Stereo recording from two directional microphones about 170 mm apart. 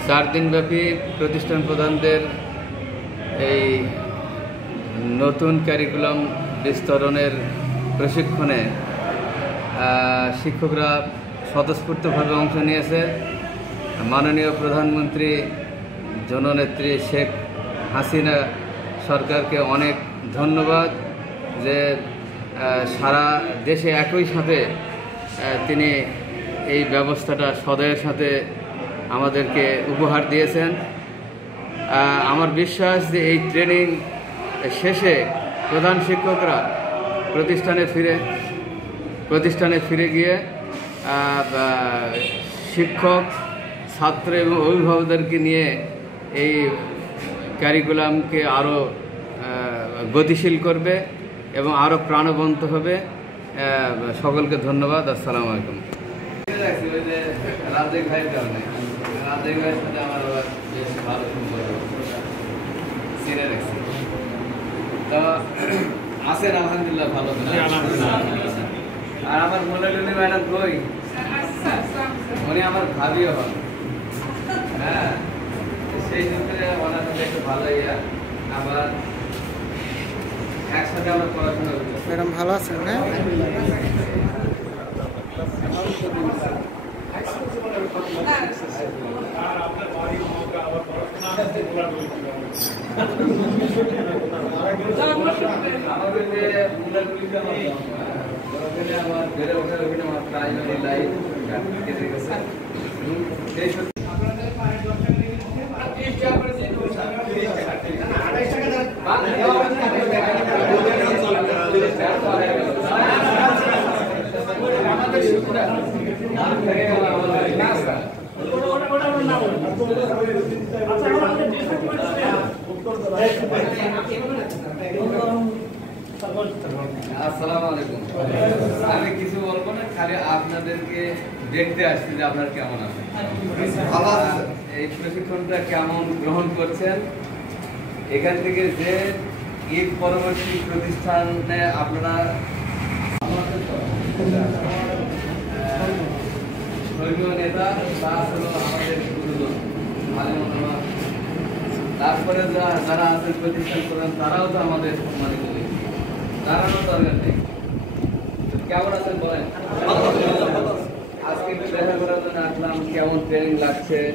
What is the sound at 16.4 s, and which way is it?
A man's voice, 20° left (ahead or behind).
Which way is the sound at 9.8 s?
20° left (ahead or behind).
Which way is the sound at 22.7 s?
20° left (ahead or behind).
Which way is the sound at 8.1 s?
15° left (ahead or behind).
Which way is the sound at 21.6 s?
20° left (ahead or behind).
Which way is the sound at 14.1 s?
15° left (ahead or behind).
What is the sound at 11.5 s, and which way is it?
A man's voice, 15° left (ahead or behind).